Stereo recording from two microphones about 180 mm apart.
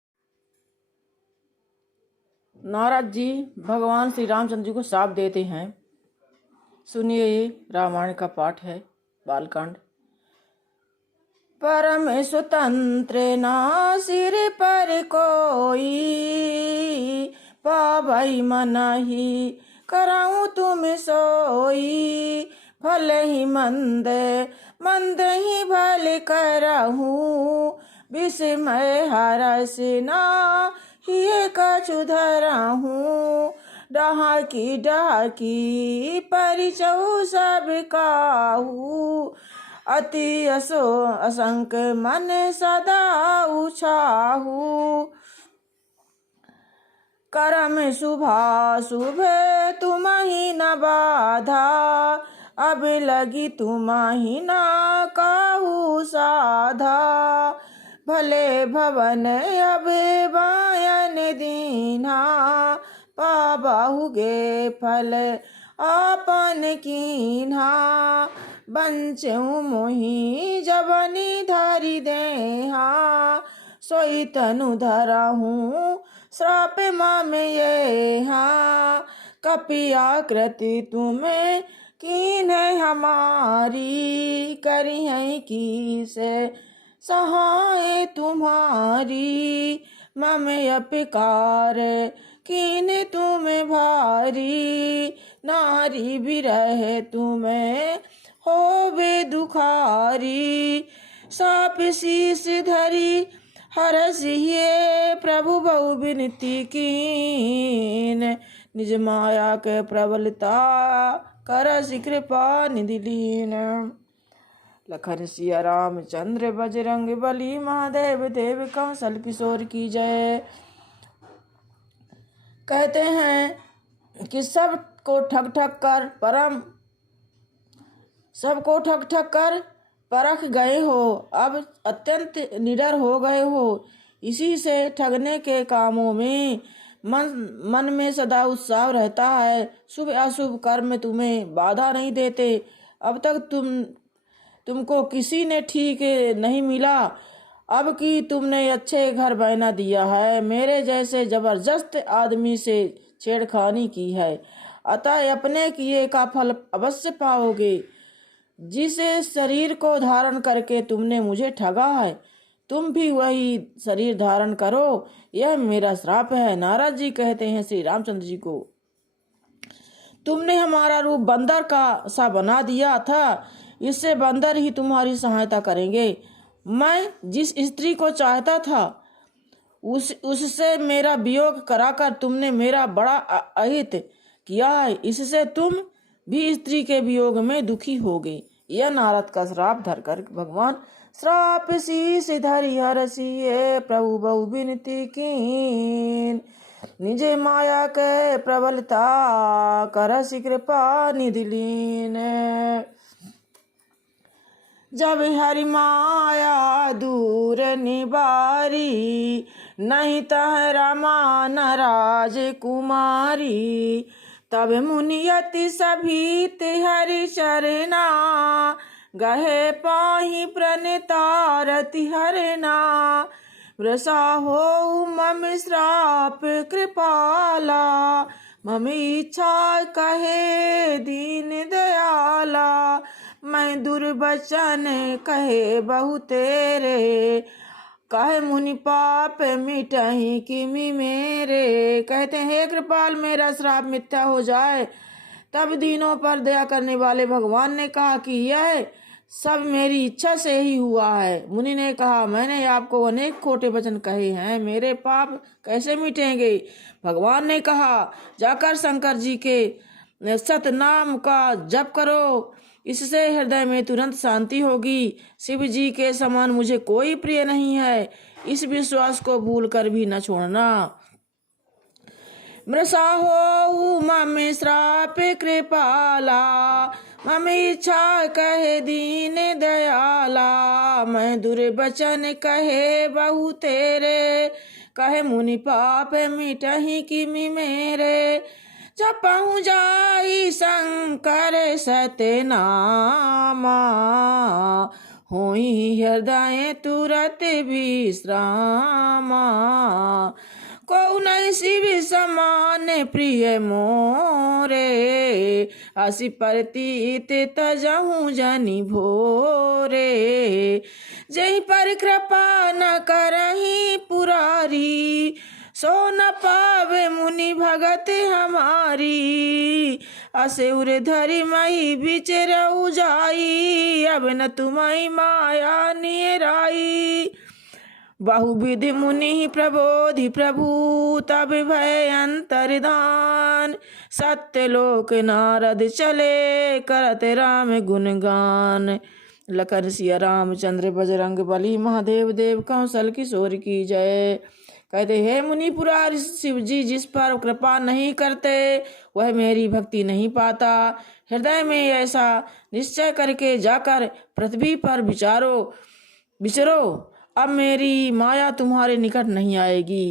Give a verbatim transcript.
नारद जी भगवान श्री रामचंद्र जी को शाप देते हैं। सुनिए, ये रामायण का पाठ है, बालकांड। परम स्वतंत्र ना सिर पर कोई, पावई मनहि कराऊं तुम सोई। भल ही मंद मंद ही भल करहूँ, विस्मय हरस ना हिये कछु धरहूँ। डहाकी डहाकी परिचऊ सब काहू, अति असो असंक मन सदा उछाहू। करम शुभा शुभ तुम ही न बाधा, अब लगी तुम ही न काहू साधा। भले भवन अब बायन दीना, पाबाहुगे फल आपन कीन्हा। बंचऊ मोहि जबनी धरि देहा, सोई तनु धरहूँ श्राप मम येहा। कपियाकृति तुम्हें कीन हमारी, करी है की से सहाय तुम्हारी। मम अपिकार कीन तुम भारी, नारी बिरह तुम्हें होवे दुखारी। साप शीस धरी हरसिए, प्रभु बहु विनती कीन। निज माया के प्रबलता करस कृपा निधि लीन। लखन सिया रामचंद्र बजरंग बली, महादेव देव कौशल किशोर की जय। कहते हैं कि सब को ठग ठग कर परम सबको ठग ठग कर परख गए हो, अब अत्यंत निडर हो गए हो। इसी से ठगने के कामों में मन मन में सदा उत्साह रहता है। शुभ अशुभ कर्म तुम्हें बाधा नहीं देते। अब तक तुम तुमको किसी ने ठीक नहीं मिला, अब कि तुमने अच्छे घर बना दिया है। मेरे जैसे जबरदस्त आदमी से छेड़खानी की है, अतः अपने किए का फल अवश्य पाओगे। जिस शरीर को धारण करके तुमने मुझे ठगा है, तुम भी वही शरीर धारण करो, यह मेरा श्राप है। नारद जी कहते हैं श्री रामचंद्र जी को, तुमने हमारा रूप बंदर का सा बना दिया था, इससे बंदर ही तुम्हारी सहायता करेंगे। मैं जिस स्त्री को चाहता था उस उससे मेरा वियोग कराकर तुमने मेरा बड़ा अहित किया है, इससे तुम भी स्त्री के वियोग में दुखी होगे। यह नारद का श्राप धरकर भगवान श्राप शीस धरि हरसिए, प्रभु बहु विनती कीन। निजे माया के प्रबलता करसि कृपा निधि लीन। जब हरि माया दूर निवारी नहीं तह रमा न राजकुमारी। तब मुनियति सभीत हरि चरना गहे पाहि प्रणतारति हरना। वृषा हो मम श्राप कृपाला मम इच्छा कहे दीन दयाला। मैं दुर्वचन कहे बहु तेरे कहे मुनि पाप मिटहि किमि मेरे। कहते हैं हे कृपाल मेरा श्राप मिथ्या हो जाए। तब दीनों पर दया करने वाले भगवान ने कहा कि यह सब मेरी इच्छा से ही हुआ है। मुनि ने कहा मैंने आपको अनेक खोटे वचन कहे हैं, मेरे पाप कैसे मिटेंगे। भगवान ने कहा जाकर शंकर जी के सतनाम का जप करो, इससे हृदय में तुरंत शांति होगी। शिव जी के समान मुझे कोई प्रिय नहीं है, इस विश्वास को भूल कर भी न छोड़ना। मृषा हो मम श्राप कृपाला मम इच्छा कहे दीन दयाला। मैं दुर्वचन कहे बहु तेरे कहे मुनि पाप मिटहि किमि मेरे। जब पहुँ जाई शंकर सतनामा होई हृदय तुरत विश्रामा। को नहीं शिव समान प्रिय मोरे असी प्रतीत तजहु जनि भोरे। जहि पर कृपा न करहि पुरारी सो न पावे मुनि भगत हमारी। असुर धरि मई बिचरऊ जाई अब न तुम्हारी माया निराई। बहुविधि मुनि प्रबोधि प्रभु तब भय अंतर्धान। सत्यलोक नारद चले करत राम गुणगान। लखन सिया रामचंद्र बजरंग बली महादेव देव कौशल किशोर की जय। कहते हे मुनि पुरारी शिव जी जिस पर कृपा नहीं करते वह मेरी भक्ति नहीं पाता। हृदय में ऐसा निश्चय करके जाकर पृथ्वी पर विचारो विचरो, अब मेरी माया तुम्हारे निकट नहीं आएगी।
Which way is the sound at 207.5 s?
40° right (ahead or behind).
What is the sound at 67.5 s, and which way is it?
Music, 20° right (ahead or behind).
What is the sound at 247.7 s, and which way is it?
A woman's voice, 50° right (ahead or behind).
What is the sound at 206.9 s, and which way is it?
Music, 20° right (ahead or behind).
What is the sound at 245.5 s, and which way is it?
A man's voice, 50° right (ahead or behind).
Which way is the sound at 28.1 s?
10° right (ahead or behind).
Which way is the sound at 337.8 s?
75° right (ahead or behind).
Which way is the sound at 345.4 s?
55° right (ahead or behind).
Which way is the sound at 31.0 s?
10° right (ahead or behind).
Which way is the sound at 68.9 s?
30° right (ahead or behind).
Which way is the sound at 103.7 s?
35° right (ahead or behind).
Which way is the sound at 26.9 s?
40° right (ahead or behind).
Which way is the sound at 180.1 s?
35° right (ahead or behind).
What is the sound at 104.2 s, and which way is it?
Music, 35° right (ahead or behind).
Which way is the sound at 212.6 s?
5° right (ahead or behind).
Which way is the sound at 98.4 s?
30° right (ahead or behind).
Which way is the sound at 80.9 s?
30° right (ahead or behind).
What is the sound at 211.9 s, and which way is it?
Music, 25° right (ahead or behind).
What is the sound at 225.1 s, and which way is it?
Music, 20° right (ahead or behind).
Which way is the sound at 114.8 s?
10° right (ahead or behind).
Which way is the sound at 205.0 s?
40° right (ahead or behind).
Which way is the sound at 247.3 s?
25° right (ahead or behind).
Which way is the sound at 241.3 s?
50° right (ahead or behind).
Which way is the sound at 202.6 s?
20° right (ahead or behind).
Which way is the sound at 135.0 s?
30° right (ahead or behind).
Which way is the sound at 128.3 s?
25° right (ahead or behind).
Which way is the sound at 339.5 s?
40° right (ahead or behind).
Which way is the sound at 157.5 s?
25° right (ahead or behind).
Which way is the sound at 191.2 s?
15° right (ahead or behind).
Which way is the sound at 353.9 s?
35° right (ahead or behind).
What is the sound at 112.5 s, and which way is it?
Speech, 35° right (ahead or behind).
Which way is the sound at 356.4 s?
35° right (ahead or behind).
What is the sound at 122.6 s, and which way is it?
Speech, 25° right (ahead or behind).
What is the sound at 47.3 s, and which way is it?
Speech, 10° right (ahead or behind).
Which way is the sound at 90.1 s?
35° right (ahead or behind).